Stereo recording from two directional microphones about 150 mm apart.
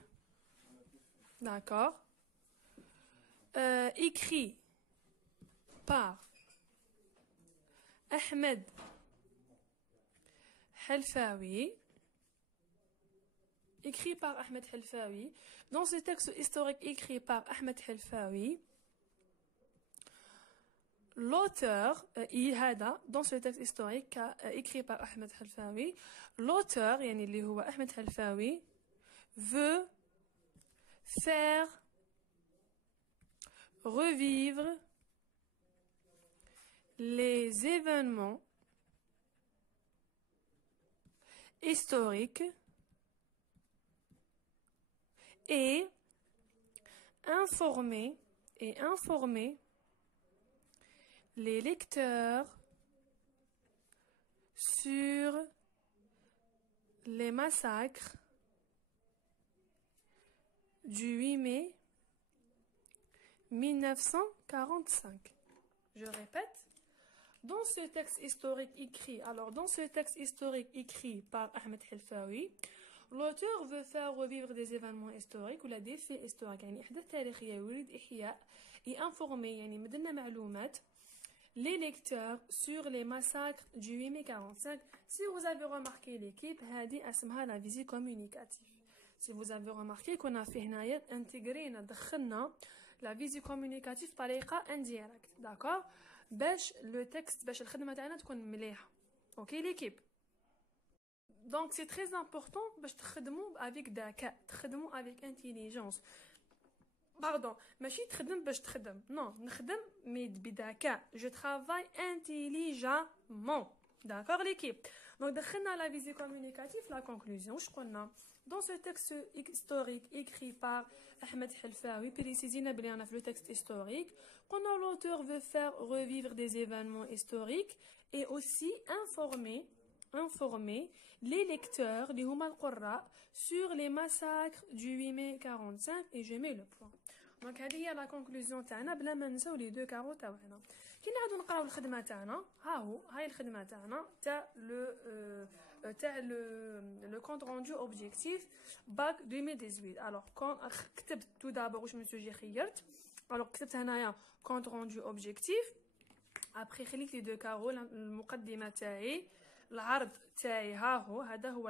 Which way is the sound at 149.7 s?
20° left (ahead or behind).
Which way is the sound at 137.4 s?
Centre (ahead or behind).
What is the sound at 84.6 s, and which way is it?
A woman's voice, 20° right (ahead or behind).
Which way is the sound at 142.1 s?
Centre (ahead or behind).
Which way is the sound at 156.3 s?
10° left (ahead or behind).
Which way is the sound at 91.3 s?
15° right (ahead or behind).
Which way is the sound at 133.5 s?
45° left (ahead or behind).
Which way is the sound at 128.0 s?
25° left (ahead or behind).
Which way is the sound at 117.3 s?
25° left (ahead or behind).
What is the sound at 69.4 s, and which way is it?
Speech, 50° right (ahead or behind).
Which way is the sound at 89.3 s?
40° right (ahead or behind).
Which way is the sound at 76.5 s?
35° right (ahead or behind).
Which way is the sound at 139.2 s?
35° left (ahead or behind).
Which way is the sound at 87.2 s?
55° right (ahead or behind).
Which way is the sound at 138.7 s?
15° left (ahead or behind).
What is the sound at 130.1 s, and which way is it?
Speech, 45° left (ahead or behind).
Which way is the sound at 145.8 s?
5° left (ahead or behind).